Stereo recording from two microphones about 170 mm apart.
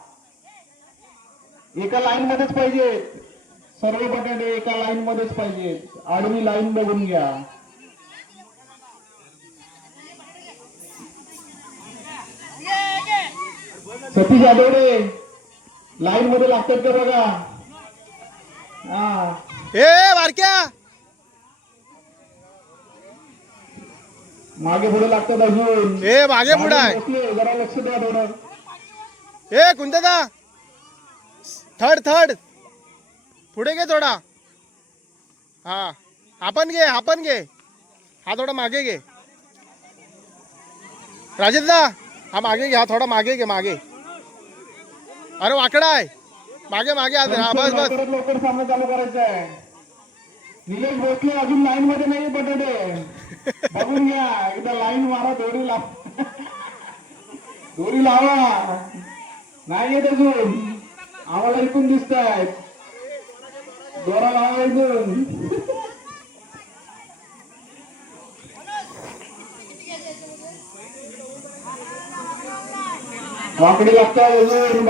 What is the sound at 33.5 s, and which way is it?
Speech, 10° right (ahead or behind).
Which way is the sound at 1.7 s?
75° right (ahead or behind).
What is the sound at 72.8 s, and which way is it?
Vehicle, 10° left (ahead or behind).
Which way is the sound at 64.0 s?
45° right (ahead or behind).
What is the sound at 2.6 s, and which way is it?
A man's voice, 60° right (ahead or behind).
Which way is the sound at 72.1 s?
20° left (ahead or behind).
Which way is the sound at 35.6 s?
10° right (ahead or behind).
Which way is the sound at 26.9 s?
45° right (ahead or behind).